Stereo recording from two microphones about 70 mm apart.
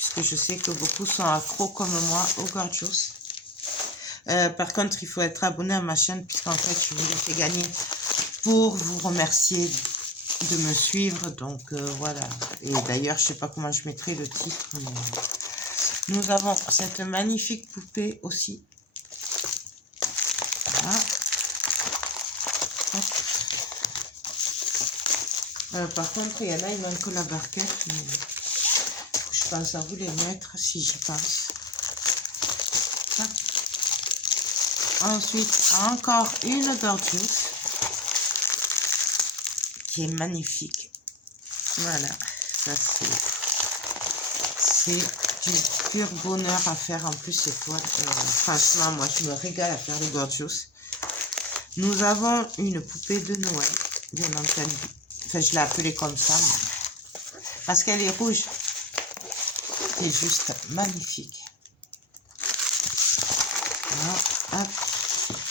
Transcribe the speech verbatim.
puisque je sais que beaucoup sont accros comme moi aux gorgeous. Euh, par contre, il faut être abonné à ma chaîne, puisqu'en fait, je vous l'ai fait gagner pour vous remercier de me suivre. Donc, euh, voilà. Et d'ailleurs, je ne sais pas comment je mettrai le titre. Mais... Nous avons cette magnifique poupée aussi. Voilà. Euh, par contre, il y en a, il manque la barquette. Mais je pense à vous les mettre si j'y pense. Hop. Ensuite, encore une gorgeous qui est magnifique. Voilà, ça c'est c'est du pur bonheur à faire. En plus, c'est toi. Euh, franchement, moi, je me régale à faire les gorgeous. Nous avons une poupée de Noël, bien entendu. Enfin, je l'ai appelée comme ça, mais... parce qu'elle est rouge. C'est juste magnifique. Voilà, hop.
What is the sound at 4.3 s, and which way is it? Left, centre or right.
Speech, left.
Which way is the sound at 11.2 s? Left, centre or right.
Centre.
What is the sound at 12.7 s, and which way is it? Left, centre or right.
Speech, left.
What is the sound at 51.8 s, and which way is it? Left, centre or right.
Speech, left.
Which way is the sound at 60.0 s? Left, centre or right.
Left.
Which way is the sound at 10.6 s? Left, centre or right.
Left.